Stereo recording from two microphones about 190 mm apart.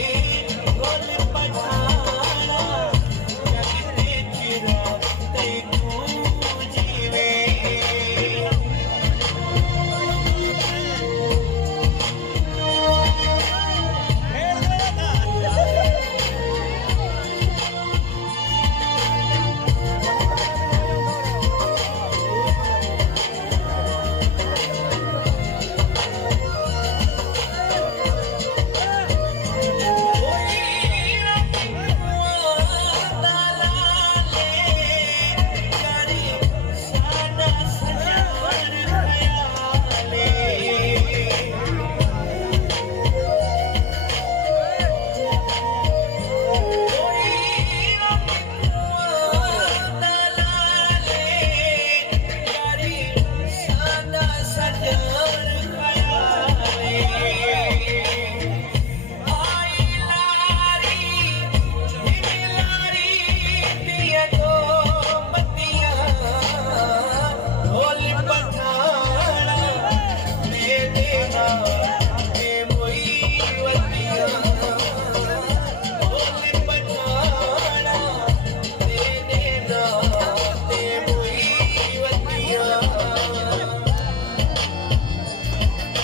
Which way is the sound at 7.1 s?
15° right (ahead or behind).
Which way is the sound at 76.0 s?
20° right (ahead or behind).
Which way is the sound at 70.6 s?
20° right (ahead or behind).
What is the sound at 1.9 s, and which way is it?
Music, 15° right (ahead or behind).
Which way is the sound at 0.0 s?
15° right (ahead or behind).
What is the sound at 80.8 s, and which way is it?
Music, 20° right (ahead or behind).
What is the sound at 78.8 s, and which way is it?
Music, 30° left (ahead or behind).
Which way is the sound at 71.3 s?
30° left (ahead or behind).